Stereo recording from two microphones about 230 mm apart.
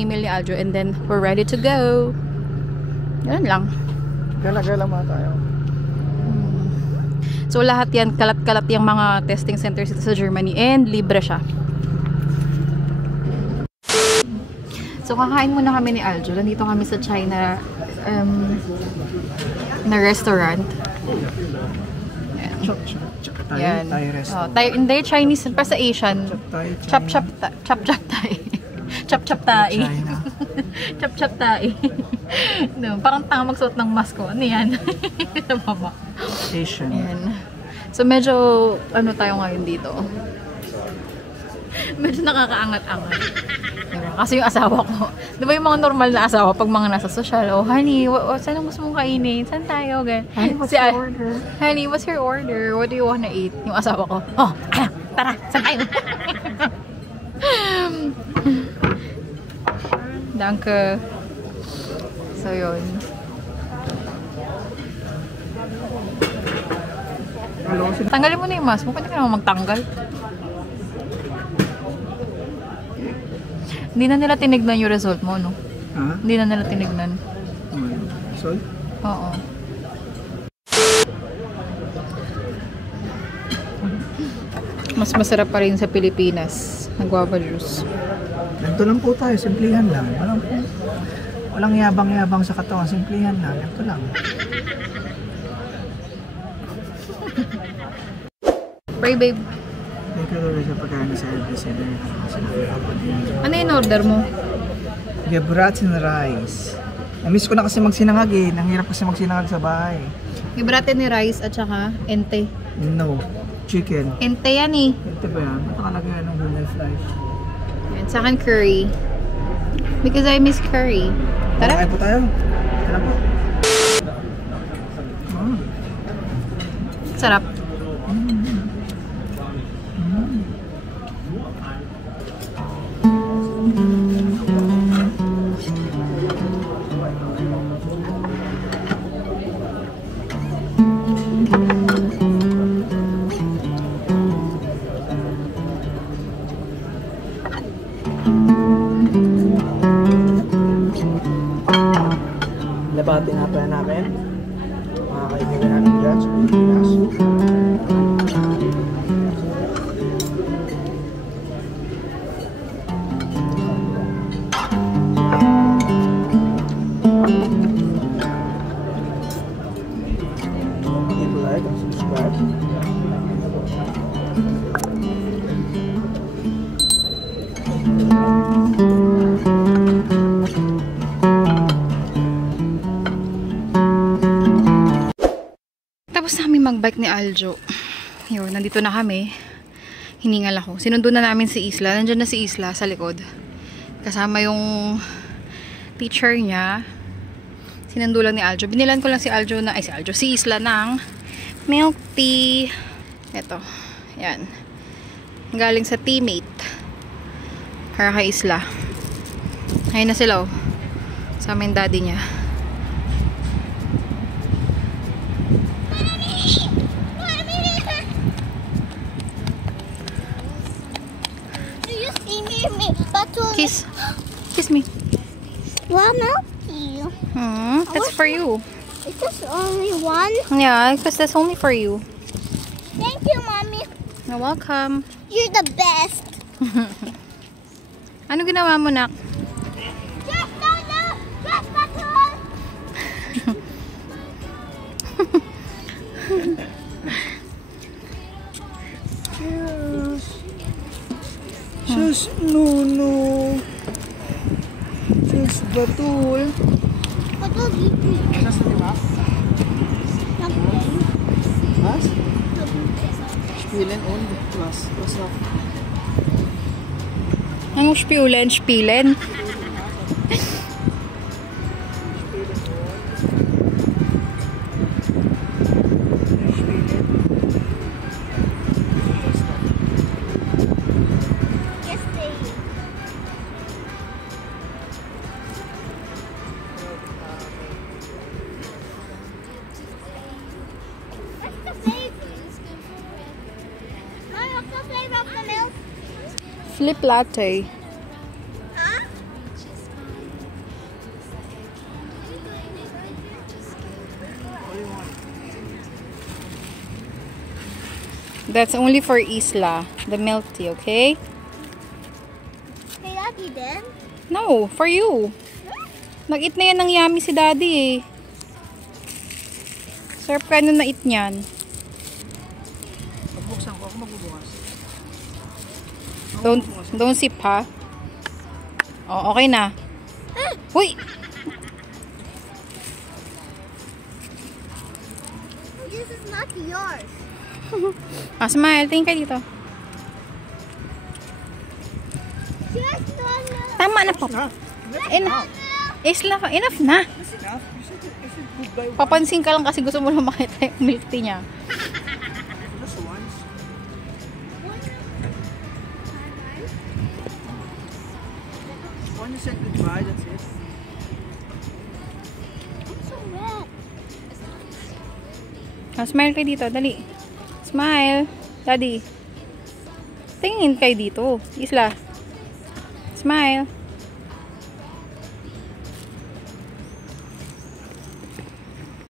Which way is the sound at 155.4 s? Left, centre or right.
Centre.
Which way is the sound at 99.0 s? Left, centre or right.
Centre.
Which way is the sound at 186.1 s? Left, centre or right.
Centre.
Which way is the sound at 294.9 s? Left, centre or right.
Left.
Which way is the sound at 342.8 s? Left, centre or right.
Right.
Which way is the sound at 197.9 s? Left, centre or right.
Centre.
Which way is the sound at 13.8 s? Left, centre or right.
Centre.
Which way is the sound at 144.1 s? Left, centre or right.
Centre.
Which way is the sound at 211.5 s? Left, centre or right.
Centre.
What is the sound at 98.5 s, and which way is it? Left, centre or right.
Plop, centre.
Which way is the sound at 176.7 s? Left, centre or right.
Centre.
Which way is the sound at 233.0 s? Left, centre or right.
Centre.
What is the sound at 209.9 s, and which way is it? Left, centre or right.
Speech, centre.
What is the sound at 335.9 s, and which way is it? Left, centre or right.
Speech, centre.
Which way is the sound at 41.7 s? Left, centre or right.
Centre.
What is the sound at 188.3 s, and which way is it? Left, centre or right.
Speech, centre.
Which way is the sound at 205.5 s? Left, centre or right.
Centre.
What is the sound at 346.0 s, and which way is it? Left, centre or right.
A woman's voice, centre.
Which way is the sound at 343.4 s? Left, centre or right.
Centre.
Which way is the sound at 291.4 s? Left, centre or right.
Left.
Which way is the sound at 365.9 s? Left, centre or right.
Centre.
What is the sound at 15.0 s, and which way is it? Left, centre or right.
Speech, centre.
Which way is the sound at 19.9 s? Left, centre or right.
Centre.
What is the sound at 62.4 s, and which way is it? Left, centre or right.
A woman's voice, centre.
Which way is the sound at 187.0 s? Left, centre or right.
Centre.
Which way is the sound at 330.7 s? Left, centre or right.
Centre.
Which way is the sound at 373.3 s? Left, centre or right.
Centre.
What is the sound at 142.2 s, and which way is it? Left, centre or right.
Music, centre.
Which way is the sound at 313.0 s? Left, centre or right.
Centre.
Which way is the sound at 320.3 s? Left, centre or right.
Centre.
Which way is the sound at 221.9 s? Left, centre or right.
Left.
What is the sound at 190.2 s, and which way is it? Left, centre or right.
Speech, centre.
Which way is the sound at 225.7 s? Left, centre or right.
Left.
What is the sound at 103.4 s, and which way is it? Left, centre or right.
Speech, centre.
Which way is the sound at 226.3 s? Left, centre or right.
Left.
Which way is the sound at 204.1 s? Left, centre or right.
Centre.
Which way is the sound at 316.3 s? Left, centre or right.
Centre.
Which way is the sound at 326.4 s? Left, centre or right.
Centre.